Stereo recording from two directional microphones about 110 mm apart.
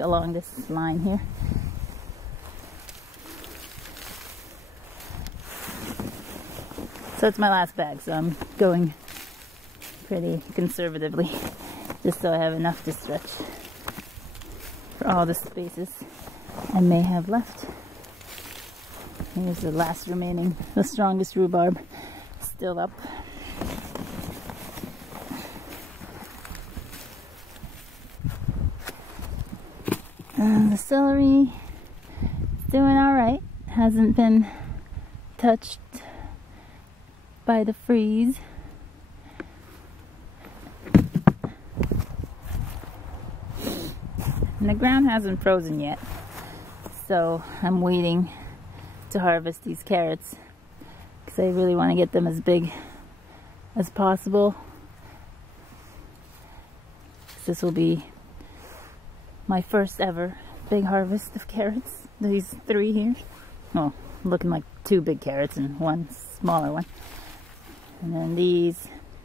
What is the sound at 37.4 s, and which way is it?
A woman's voice, 15° right (ahead or behind).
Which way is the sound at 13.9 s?
25° right (ahead or behind).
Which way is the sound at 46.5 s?
25° right (ahead or behind).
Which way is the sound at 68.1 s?
35° right (ahead or behind).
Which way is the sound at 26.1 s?
25° right (ahead or behind).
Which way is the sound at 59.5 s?
25° right (ahead or behind).